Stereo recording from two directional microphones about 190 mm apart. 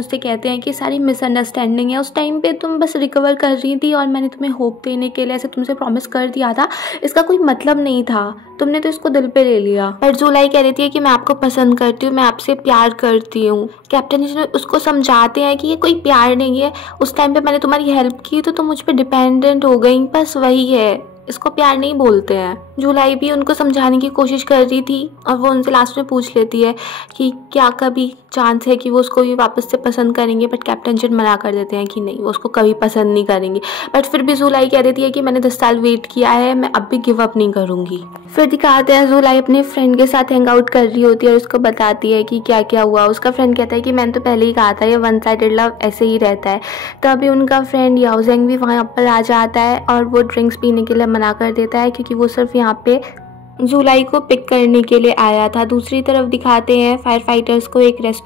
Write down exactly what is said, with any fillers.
उससे कहते हैं कि सारी मिसअंडरस्टैंडिंग है, उस टाइम पे तुम बस रिकवर कर रही थी और मैंने तुम्हें होप देने के लिए ऐसे तुमसे प्रॉमिस कर दिया था, इसका कोई मतलब नहीं था, तुमने तो इसको दिल पे ले लिया। पर जुलाई कह देती है कि मैं आपको पसंद करती हूँ, मैं आपसे प्यार करती हूँ। कैप्टन उसको समझाते हैं कि ये कोई प्यार नहीं है, उस टाइम पे मैंने तुम्हारी हेल्प की तो तुम मुझ पर डिपेंडेंट हो गई, बस वही है, इसको प्यार नहीं बोलते हैं। जुलाई भी उनको समझाने की कोशिश कर रही थी और वो उनसे लास्ट में पूछ लेती है कि क्या कभी चांस है कि वो उसको भी वापस से पसंद करेंगे, बट कैप्टन जिन मना कर देते हैं कि नहीं, वो उसको कभी पसंद नहीं करेंगे। बट फिर भी जुलाई कह देती है कि मैंने दस साल वेट किया है, मैं अब भी गिव अप नहीं करूँगी। फिर दिखाते हैं जुलाई अपने फ्रेंड के साथ हैंग आउट कर रही होती है और उसको बताती है कि क्या क्या हुआ। उसका फ्रेंड कहता है कि मैंने तो पहले ही कहा था ये वन साइडेड लव ऐसे ही रहता है। तभी उनका फ्रेंड याओजेंग भी वहाँ पर आ जाता है और वो ड्रिंक्स पीने के लिए मना कर देता है क्योंकि वो सिर्फ यहाँ पे जुलाई को पिक करने के लिए आया था। दूसरी तरफ दिखाते हैं फायर फाइटर्स को एक रेस्टोरेंट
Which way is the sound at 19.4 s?
25° left (ahead or behind).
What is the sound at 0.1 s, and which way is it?
A woman's voice, 20° left (ahead or behind).